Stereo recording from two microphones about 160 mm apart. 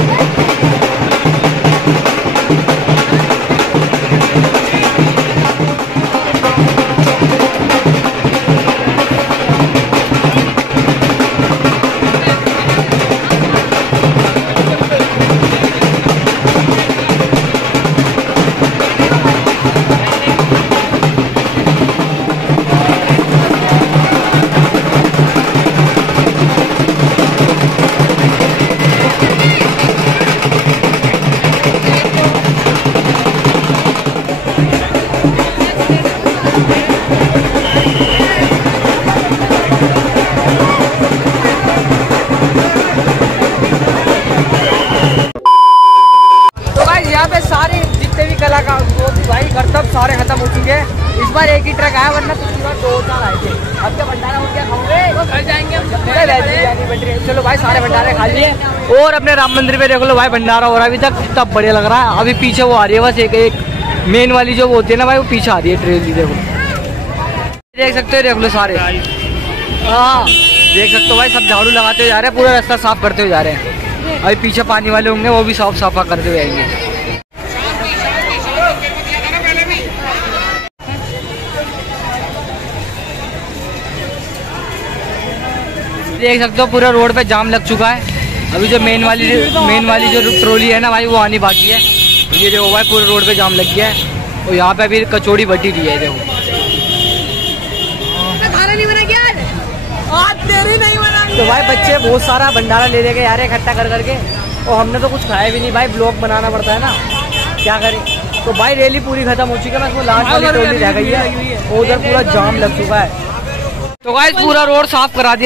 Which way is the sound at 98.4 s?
65° right (ahead or behind).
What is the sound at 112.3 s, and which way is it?
Speech, 15° right (ahead or behind).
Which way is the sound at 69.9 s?
25° left (ahead or behind).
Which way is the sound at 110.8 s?
15° right (ahead or behind).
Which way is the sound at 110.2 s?
10° left (ahead or behind).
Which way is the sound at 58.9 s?
5° right (ahead or behind).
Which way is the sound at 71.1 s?
15° right (ahead or behind).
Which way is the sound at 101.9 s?
15° right (ahead or behind).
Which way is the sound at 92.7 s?
Centre (ahead or behind).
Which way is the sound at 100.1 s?
20° left (ahead or behind).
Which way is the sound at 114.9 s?
5° right (ahead or behind).